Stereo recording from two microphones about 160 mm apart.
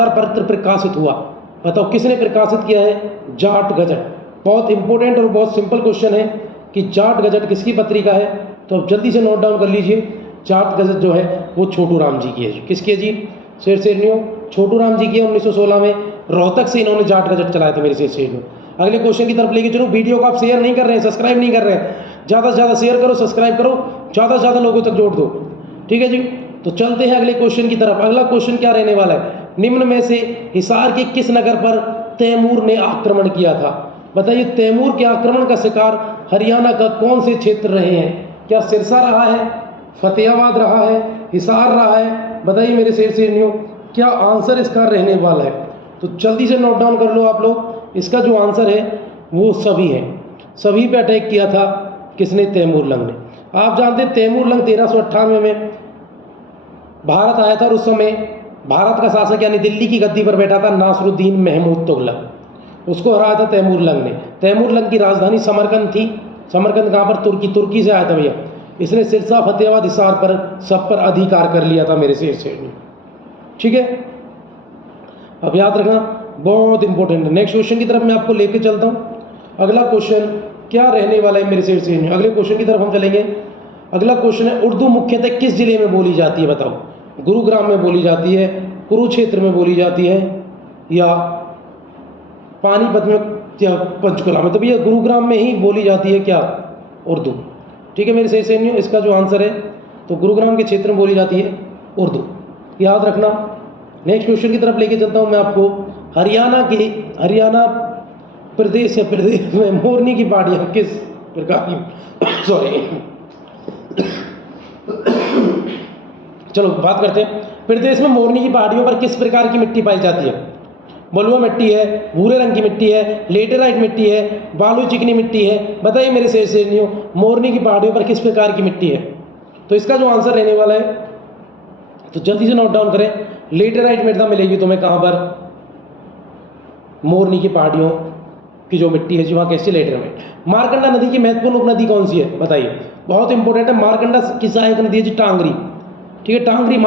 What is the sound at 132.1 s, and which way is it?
A man's voice, 50° right (ahead or behind).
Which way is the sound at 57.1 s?
55° right (ahead or behind).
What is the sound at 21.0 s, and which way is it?
A man's voice, 55° right (ahead or behind).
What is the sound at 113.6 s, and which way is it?
Cough, 60° right (ahead or behind).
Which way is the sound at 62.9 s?
55° right (ahead or behind).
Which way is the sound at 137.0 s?
55° right (ahead or behind).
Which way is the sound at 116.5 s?
55° right (ahead or behind).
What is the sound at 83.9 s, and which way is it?
A man's voice, 55° right (ahead or behind).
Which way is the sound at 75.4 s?
55° right (ahead or behind).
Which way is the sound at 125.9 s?
55° right (ahead or behind).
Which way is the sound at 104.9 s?
55° right (ahead or behind).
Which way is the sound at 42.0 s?
60° right (ahead or behind).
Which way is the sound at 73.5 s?
55° right (ahead or behind).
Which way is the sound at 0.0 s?
55° right (ahead or behind).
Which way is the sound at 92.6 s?
60° right (ahead or behind).